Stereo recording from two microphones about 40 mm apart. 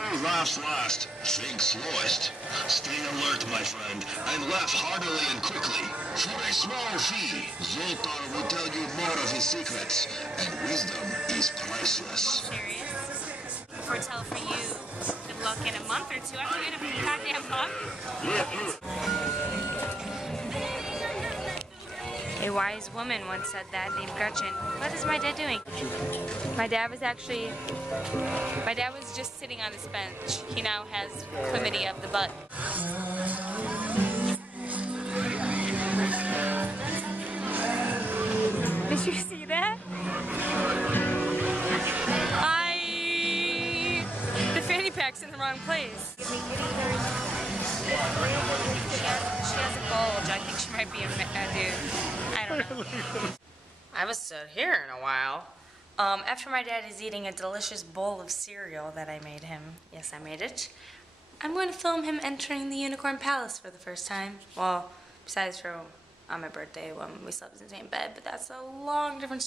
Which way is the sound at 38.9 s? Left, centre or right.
Left.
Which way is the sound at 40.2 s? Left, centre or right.
Right.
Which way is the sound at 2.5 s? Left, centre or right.
Centre.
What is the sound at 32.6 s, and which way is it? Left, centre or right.
Music, right.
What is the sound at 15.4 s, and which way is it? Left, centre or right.
Speech, centre.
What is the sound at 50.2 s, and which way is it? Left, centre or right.
Vehicle, centre.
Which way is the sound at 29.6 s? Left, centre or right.
Centre.